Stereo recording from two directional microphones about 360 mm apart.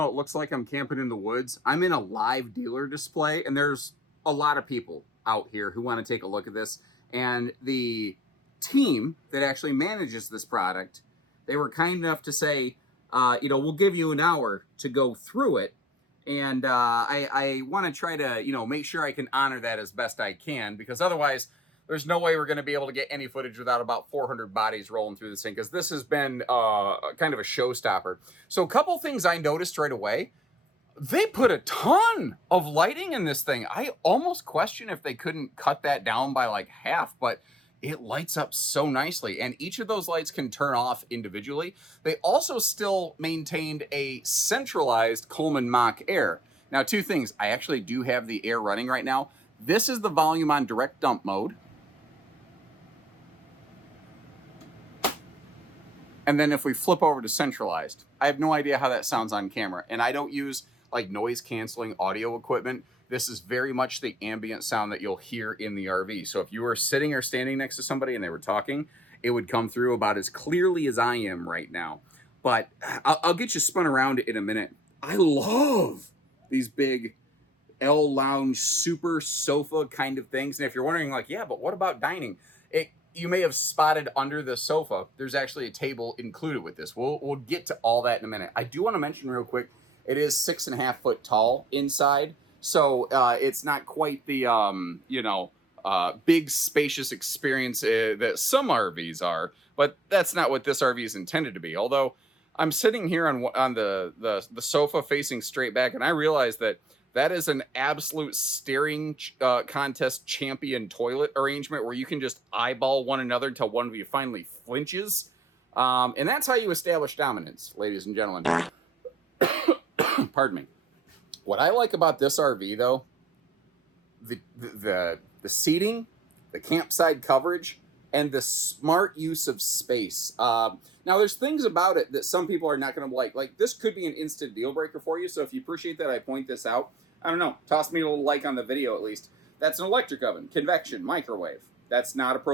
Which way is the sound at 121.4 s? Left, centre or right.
Centre.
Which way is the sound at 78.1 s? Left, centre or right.
Centre.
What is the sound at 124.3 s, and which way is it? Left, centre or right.
Speech, centre.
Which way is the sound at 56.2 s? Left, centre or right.
Centre.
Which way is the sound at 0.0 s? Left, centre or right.
Centre.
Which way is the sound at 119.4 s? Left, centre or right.
Centre.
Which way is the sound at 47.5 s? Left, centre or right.
Centre.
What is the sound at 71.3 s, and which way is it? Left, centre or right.
Speech, centre.